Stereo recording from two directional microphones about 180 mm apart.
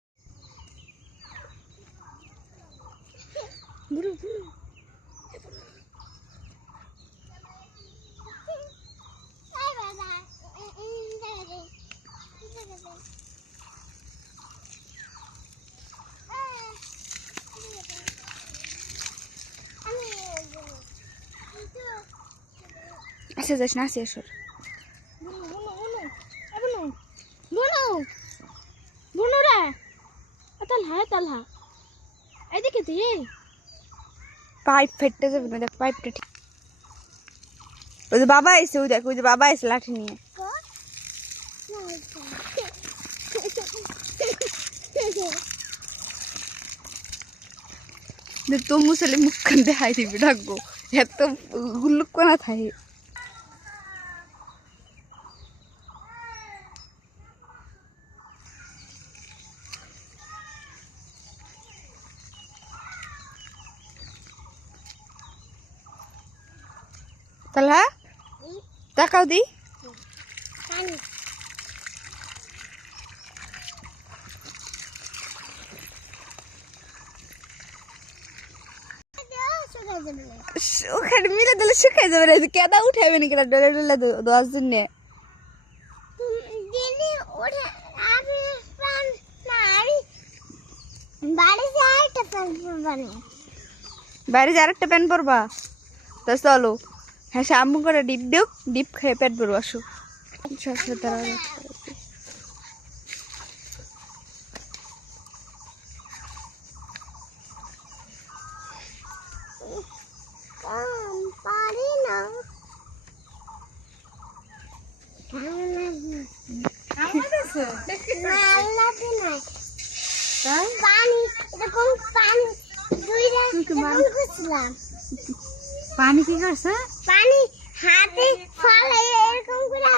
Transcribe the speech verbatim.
Buru, buru. Asya যাস না, আসিয়া সর। বুনু বুনু বুনু এ বুনু বুনু বুনু রে তালহা তালহা এদিকে দে পাইপ ফেটে যাবে না, দেখ পাইপটা ঠিক। ওই যে বাবা এসে, ওই দেখ ওই যে বাবা এসে লাঠি নিয়ে। তো মুসলে মুখখান দেখাই দিবি ডাকবো, এত গুল্লুক কোনা থাকে। তালহা তাকাও দি ওখানে মিলে দিলে শুকাই যাবে না, কেদা উঠাইবে না কেনা ডলে ডলে দশ দিন নিয়ে। বাড়ি যে আরেকটা প্যান্ট পরবা তা চলো। হ্যাঁ আম্মু করে ডিপ দিও, ডিপ খেয়ে পেট ভরবো। আসো পারি না পানি কি করছে? পানি হাতে ফল এরকম করে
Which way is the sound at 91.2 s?
20° left (ahead or behind).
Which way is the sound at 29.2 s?
35° left (ahead or behind).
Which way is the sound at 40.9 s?
10° right (ahead or behind).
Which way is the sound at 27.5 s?
30° left (ahead or behind).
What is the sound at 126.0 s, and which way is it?
Speech, 15° right (ahead or behind).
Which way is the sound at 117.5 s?
15° left (ahead or behind).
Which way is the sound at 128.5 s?
35° left (ahead or behind).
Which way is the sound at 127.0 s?
45° left (ahead or behind).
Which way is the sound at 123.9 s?
35° left (ahead or behind).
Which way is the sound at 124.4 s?
25° left (ahead or behind).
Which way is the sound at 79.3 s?
25° left (ahead or behind).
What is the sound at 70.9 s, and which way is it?
Gush, 10° right (ahead or behind).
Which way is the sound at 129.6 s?
30° left (ahead or behind).